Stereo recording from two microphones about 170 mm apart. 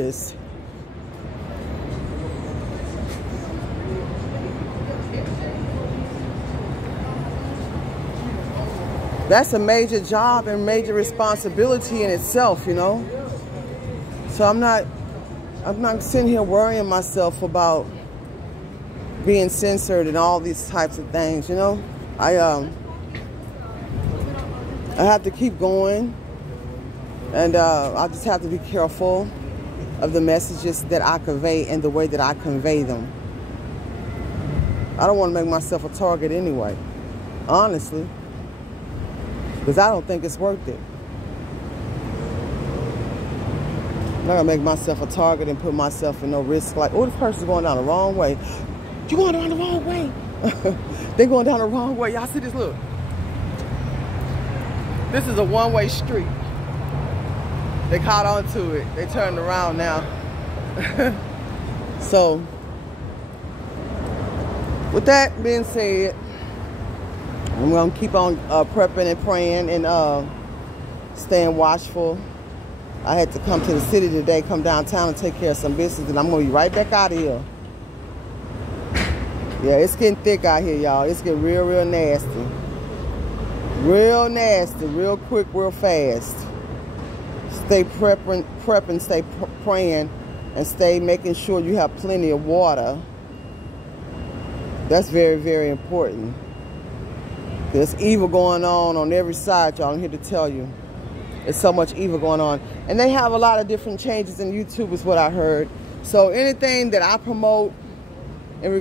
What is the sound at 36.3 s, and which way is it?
Speech, 25° left (ahead or behind).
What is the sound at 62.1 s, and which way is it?
Speech, 70° left (ahead or behind).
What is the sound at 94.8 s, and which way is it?
Speech, 45° left (ahead or behind).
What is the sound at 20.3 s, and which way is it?
Speech, 25° left (ahead or behind).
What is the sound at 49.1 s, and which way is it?
Speech, 45° left (ahead or behind).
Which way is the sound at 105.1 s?
45° left (ahead or behind).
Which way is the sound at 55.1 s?
5° left (ahead or behind).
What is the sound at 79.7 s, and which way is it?
Speech, 45° left (ahead or behind).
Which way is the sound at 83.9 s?
45° left (ahead or behind).